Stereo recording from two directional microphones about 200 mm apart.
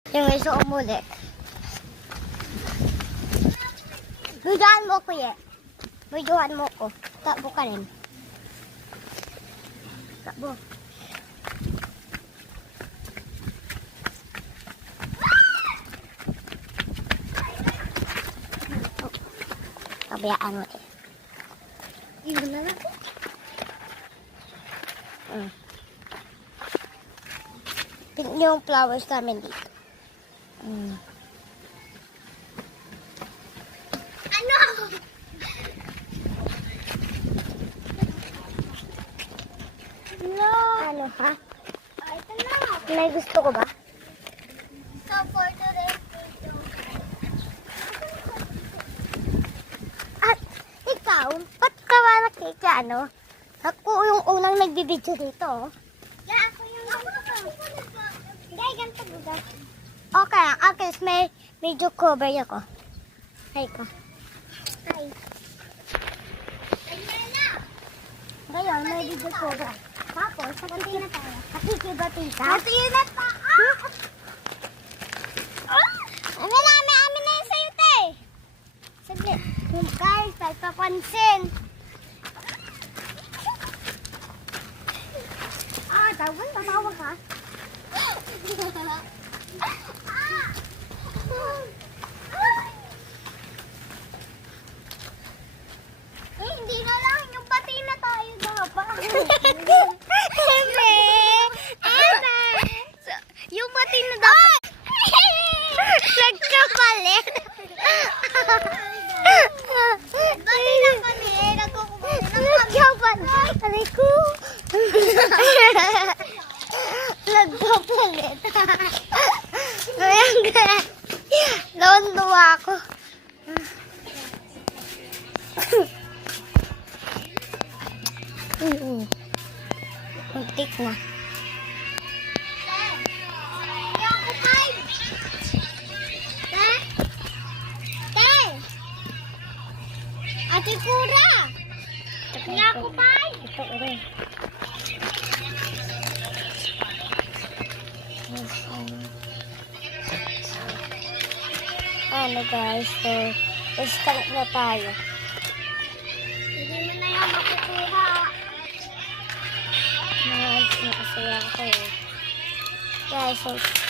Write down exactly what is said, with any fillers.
Yung medyo umulit. Videoan mo ko yan. Videoan mo ko. Takbo ka rin. Takbo. Kabayaan mo eh. Iba na lang. Hmm. Pink yung flowers namin dito. Hmm. Ano? No. Ano ha? Ito na. May gusto ko ba? So for today, at ikaw, ba't ka ba nakikita ano? Ako yung unang nagbibidyo dito. Yeah, ako yung hindi, ganito buga. Okay, okay, may video cover ako. Hi ko. Hi. Ngayon, may video cover. Tapos, saganti na tayo. Nakikibati ka. Nakikibati pa! Ano na, may amin na yung sayo, te. Saglit. Guys, nagpapansin. Ah, tawag, tatawa ka. Eh, hindi na lang. Yung pati na tayo dapat. Eme! Eme! Yung pati na dapat. Nagkapalit. Pati na kami. Nagkukumalit ng kami. Nagkapalit. Aray ko. Nagpapalit. Ayan ka. Lawan-luwa ako. Muntik na. Ate Kura! Hindi ako pa! Ito rin. Ano guys, so start na tayo. Hindi mo na yung makukuha. Mga na kasi ako eh. Guys, so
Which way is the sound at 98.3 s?
Centre (ahead or behind).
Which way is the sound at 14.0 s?
10° right (ahead or behind).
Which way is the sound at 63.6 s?
20° left (ahead or behind).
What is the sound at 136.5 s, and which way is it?
Children playing, 55° right (ahead or behind).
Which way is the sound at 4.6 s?
10° left (ahead or behind).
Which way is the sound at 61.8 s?
15° right (ahead or behind).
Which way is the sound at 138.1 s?
30° right (ahead or behind).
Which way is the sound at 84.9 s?
20° left (ahead or behind).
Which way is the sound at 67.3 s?
60° left (ahead or behind).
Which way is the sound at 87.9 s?
20° right (ahead or behind).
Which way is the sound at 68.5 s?
20° left (ahead or behind).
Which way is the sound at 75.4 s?
20° left (ahead or behind).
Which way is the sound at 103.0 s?
5° left (ahead or behind).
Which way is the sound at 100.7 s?
45° right (ahead or behind).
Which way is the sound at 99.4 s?
30° left (ahead or behind).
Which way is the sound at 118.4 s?
45° left (ahead or behind).